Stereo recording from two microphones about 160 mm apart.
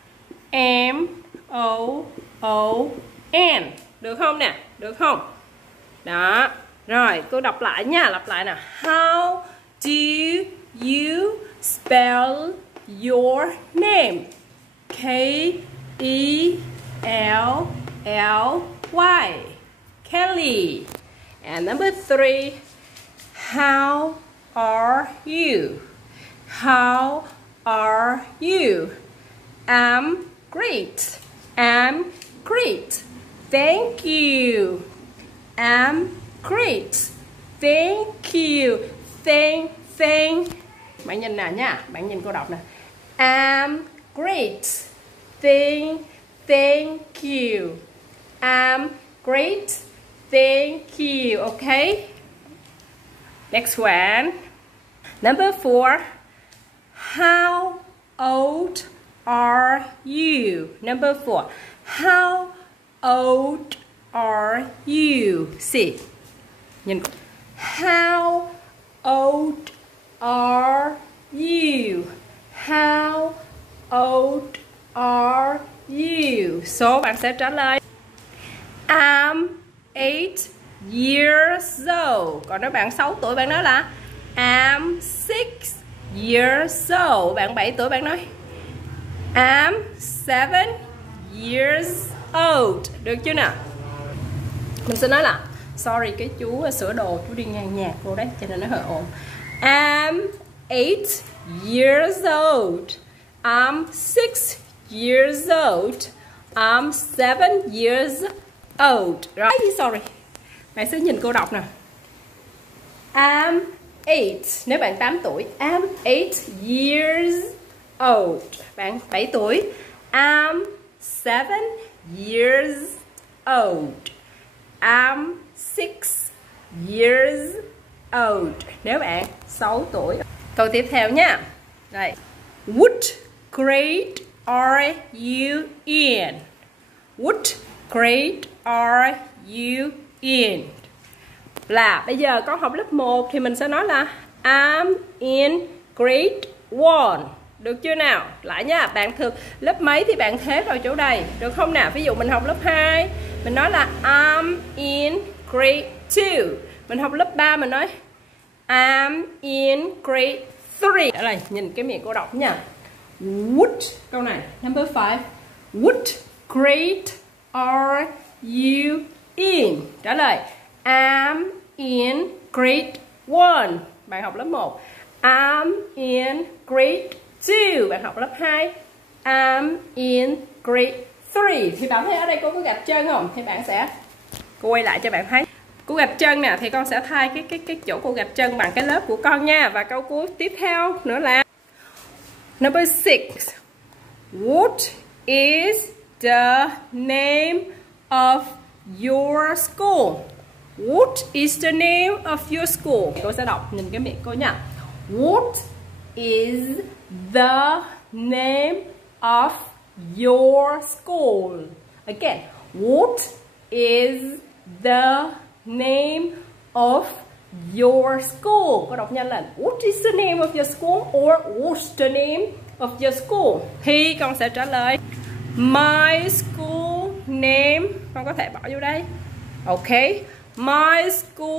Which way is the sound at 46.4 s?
Centre (ahead or behind).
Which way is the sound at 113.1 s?
15° left (ahead or behind).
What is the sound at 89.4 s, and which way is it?
A woman's voice, centre (ahead or behind).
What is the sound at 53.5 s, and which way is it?
A woman's voice, 10° right (ahead or behind).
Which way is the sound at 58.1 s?
Centre (ahead or behind).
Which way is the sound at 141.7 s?
5° right (ahead or behind).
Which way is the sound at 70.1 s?
10° left (ahead or behind).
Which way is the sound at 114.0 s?
Centre (ahead or behind).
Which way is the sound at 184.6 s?
15° right (ahead or behind).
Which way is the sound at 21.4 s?
Centre (ahead or behind).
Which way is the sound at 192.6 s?
10° left (ahead or behind).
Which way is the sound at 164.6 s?
35° left (ahead or behind).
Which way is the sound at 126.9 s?
10° left (ahead or behind).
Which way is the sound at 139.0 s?
Centre (ahead or behind).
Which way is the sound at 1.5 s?
10° right (ahead or behind).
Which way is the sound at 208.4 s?
10° left (ahead or behind).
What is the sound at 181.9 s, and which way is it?
A woman's voice, 30° left (ahead or behind).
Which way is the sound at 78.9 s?
5° left (ahead or behind).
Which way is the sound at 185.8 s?
5° right (ahead or behind).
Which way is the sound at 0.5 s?
5° right (ahead or behind).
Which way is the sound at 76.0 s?
5° left (ahead or behind).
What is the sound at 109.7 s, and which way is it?
A woman's voice, 5° left (ahead or behind).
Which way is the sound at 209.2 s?
10° left (ahead or behind).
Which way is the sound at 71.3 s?
5° left (ahead or behind).